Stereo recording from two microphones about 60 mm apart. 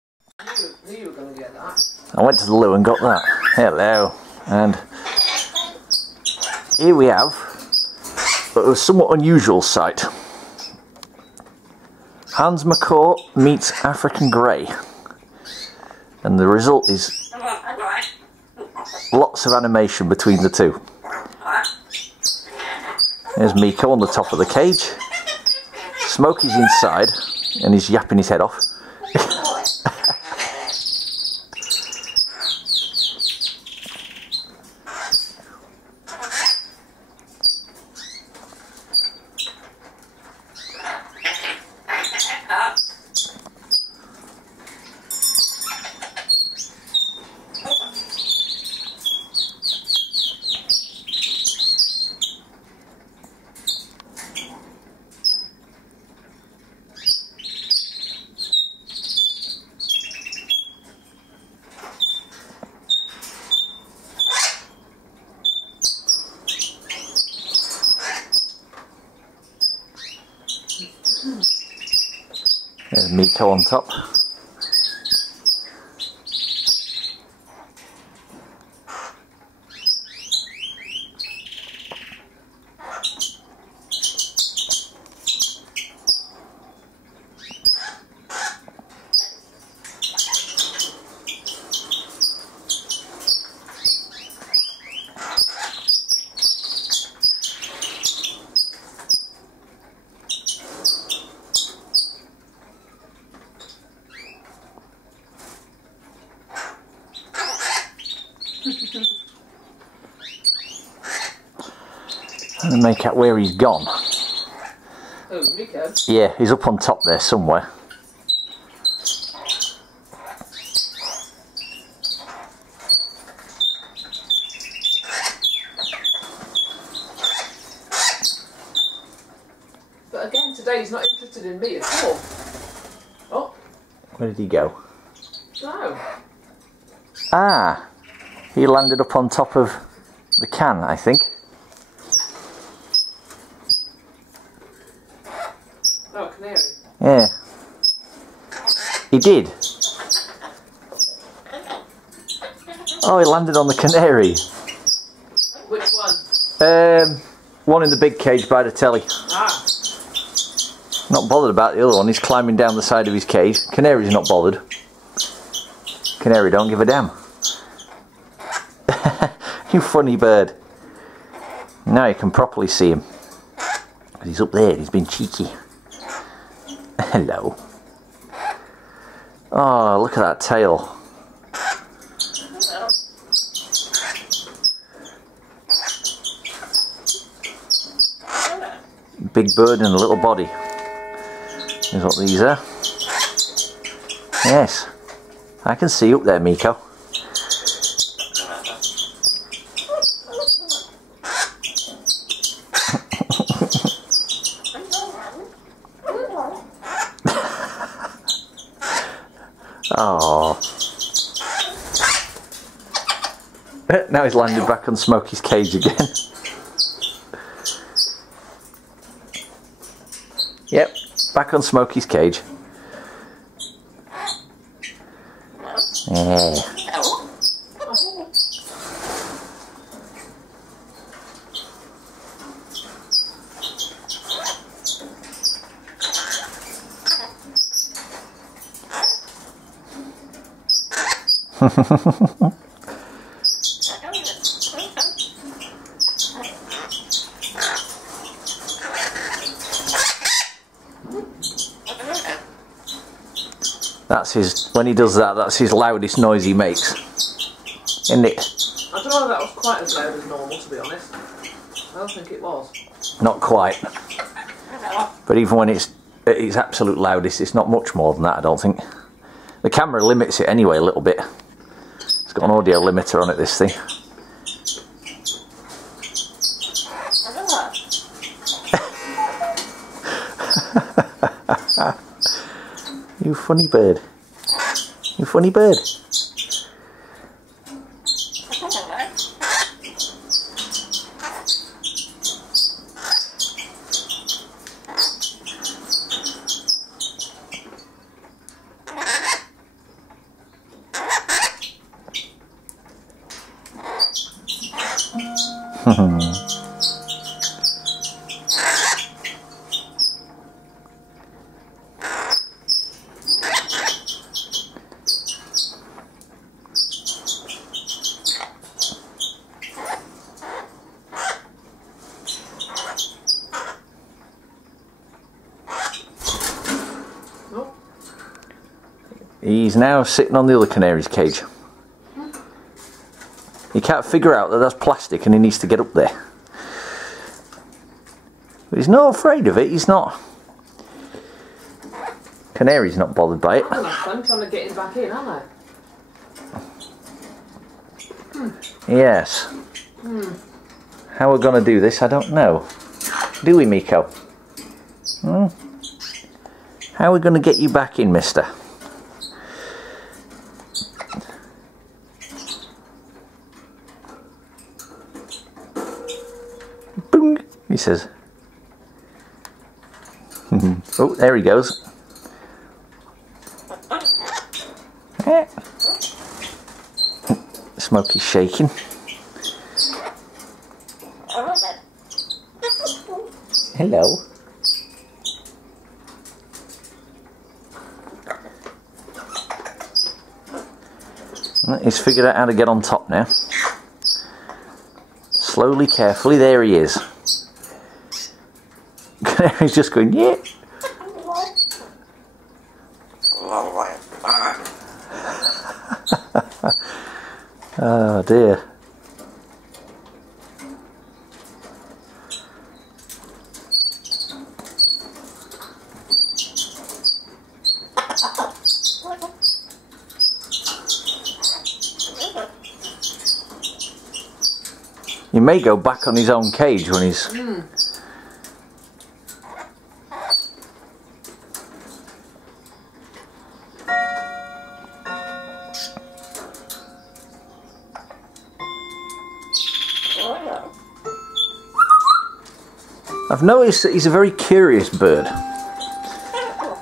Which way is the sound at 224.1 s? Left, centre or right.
Centre.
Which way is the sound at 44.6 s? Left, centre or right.
Centre.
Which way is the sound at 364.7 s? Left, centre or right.
Centre.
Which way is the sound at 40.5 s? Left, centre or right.
Centre.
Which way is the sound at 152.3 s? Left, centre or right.
Centre.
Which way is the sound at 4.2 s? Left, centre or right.
Centre.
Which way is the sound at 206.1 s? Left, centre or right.
Centre.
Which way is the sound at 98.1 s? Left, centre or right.
Centre.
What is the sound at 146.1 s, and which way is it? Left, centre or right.
Cricket, centre.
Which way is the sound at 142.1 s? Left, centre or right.
Centre.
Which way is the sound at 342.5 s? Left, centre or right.
Centre.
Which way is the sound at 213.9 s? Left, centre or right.
Centre.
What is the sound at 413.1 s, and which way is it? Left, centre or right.
Bird flight, centre.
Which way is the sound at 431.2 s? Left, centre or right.
Centre.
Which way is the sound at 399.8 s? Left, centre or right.
Centre.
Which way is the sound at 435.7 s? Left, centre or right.
Centre.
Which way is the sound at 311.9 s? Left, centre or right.
Centre.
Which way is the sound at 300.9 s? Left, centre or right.
Centre.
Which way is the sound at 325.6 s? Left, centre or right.
Centre.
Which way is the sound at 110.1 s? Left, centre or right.
Centre.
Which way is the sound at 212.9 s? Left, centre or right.
Centre.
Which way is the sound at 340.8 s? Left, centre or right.
Centre.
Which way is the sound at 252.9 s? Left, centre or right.
Centre.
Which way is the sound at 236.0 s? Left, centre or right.
Centre.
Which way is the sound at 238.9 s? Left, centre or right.
Centre.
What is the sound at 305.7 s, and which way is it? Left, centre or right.
Bird, centre.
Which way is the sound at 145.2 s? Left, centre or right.
Centre.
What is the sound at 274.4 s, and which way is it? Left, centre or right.
Rodents, centre.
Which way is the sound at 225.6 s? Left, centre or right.
Centre.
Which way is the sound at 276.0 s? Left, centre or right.
Centre.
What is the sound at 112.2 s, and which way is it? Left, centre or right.
Bird, centre.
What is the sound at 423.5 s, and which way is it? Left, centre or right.
Bird, centre.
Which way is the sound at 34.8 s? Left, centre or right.
Centre.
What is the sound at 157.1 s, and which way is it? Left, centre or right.
Speech, centre.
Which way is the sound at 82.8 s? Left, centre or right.
Centre.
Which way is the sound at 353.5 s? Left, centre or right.
Centre.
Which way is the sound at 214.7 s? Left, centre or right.
Centre.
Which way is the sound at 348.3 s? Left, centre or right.
Centre.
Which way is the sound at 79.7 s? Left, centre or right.
Centre.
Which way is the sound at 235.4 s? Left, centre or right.
Centre.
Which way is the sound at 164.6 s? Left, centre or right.
Centre.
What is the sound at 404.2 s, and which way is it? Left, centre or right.
Mouse, centre.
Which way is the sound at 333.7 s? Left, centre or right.
Centre.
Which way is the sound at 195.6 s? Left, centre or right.
Centre.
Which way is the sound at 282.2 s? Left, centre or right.
Centre.